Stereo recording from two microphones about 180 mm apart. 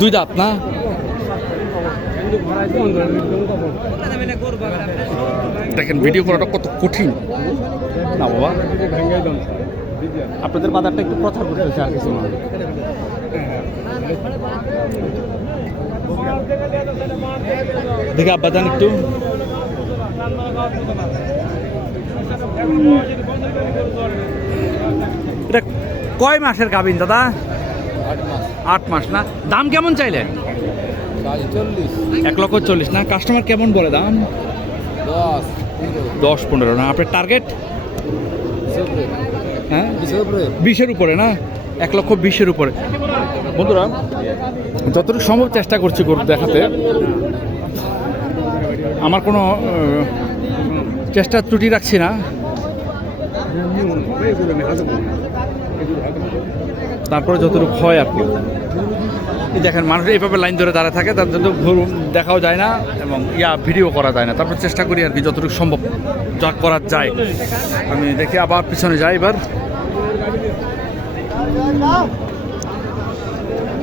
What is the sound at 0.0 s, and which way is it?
A man's voice, 30° left (ahead or behind).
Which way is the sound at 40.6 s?
65° left (ahead or behind).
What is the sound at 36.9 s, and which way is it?
Speech, 45° left (ahead or behind).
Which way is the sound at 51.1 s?
10° left (ahead or behind).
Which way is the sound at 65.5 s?
35° left (ahead or behind).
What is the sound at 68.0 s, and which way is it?
A man's voice, 15° left (ahead or behind).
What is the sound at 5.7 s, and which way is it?
Speech, centre (ahead or behind).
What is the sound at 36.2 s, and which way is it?
Speech, 40° left (ahead or behind).